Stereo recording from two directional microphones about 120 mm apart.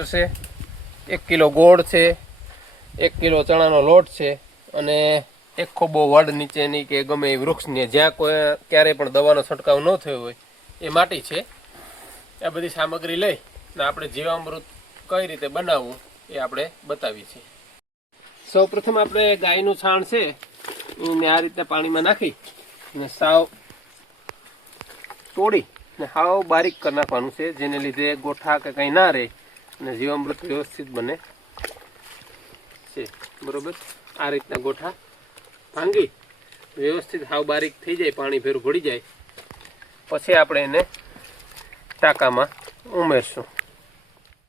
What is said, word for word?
છે, એક કિલો ગોળ છે, એક કિલો ચણાનો લોટ છે અને એક ખોબો વડ નીચેની કે ગમે એ વૃક્ષની જ્યાં કોઈ ક્યારેય પણ દવાનો છંટકાવ ન થયો હોય એ માટી છે. આ બધી સામગ્રી લઈ ને આપણે જીવામૃત કઈ રીતે બનાવવું એ આપણે બતાવીએ છીએ. સૌ પ્રથમ આપણે ગાયનું છાણ છે એને આ રીતે પાણીમાં નાખી ને સાવ તોડી ને હાવ બારીક કરી નાખવાનું છે, જેને લીધે ગોઠા કે કંઈ ના રહે અને જીવામૃત વ્યવસ્થિત બને છે. બરોબર, આ રીતના ગોઠા ભાંગી વ્યવસ્થિત હાવ બારીક થઈ જાય, પાણી ભેરું ભળી જાય પછી આપણે એને ટાંકામાં ઉમેરશું.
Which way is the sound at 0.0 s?
25° left (ahead or behind).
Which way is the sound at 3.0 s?
50° right (ahead or behind).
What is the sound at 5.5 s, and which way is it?
Speech, centre (ahead or behind).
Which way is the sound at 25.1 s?
15° left (ahead or behind).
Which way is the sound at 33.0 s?
20° left (ahead or behind).